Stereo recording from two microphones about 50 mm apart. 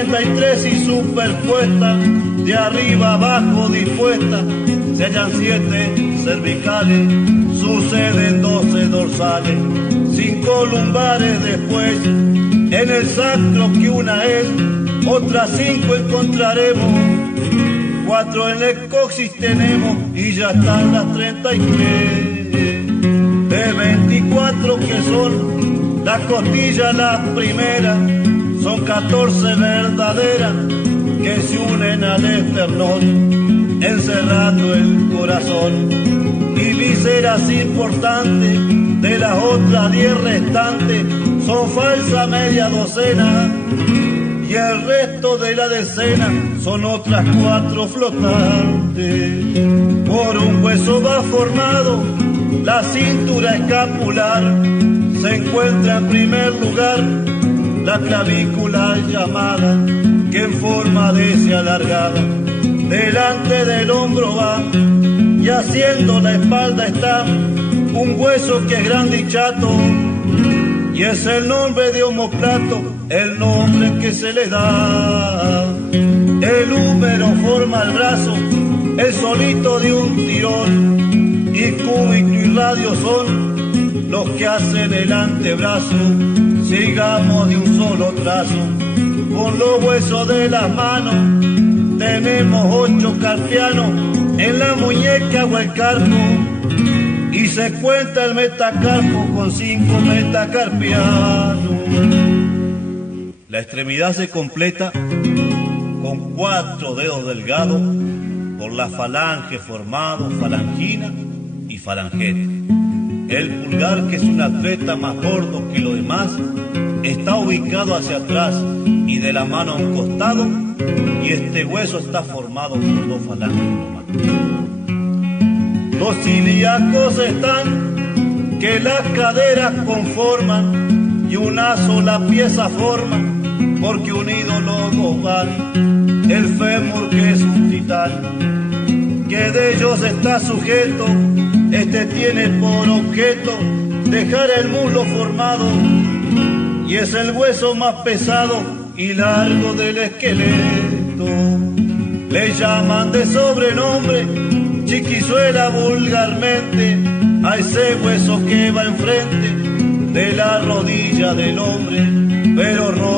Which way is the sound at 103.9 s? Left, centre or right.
Right.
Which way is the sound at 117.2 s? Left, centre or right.
Right.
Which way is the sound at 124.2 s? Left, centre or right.
Right.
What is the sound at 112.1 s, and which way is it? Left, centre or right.
Speech, right.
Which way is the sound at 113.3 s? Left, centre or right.
Right.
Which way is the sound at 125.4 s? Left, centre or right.
Right.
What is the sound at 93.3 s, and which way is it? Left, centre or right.
Music, right.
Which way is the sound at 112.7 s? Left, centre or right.
Right.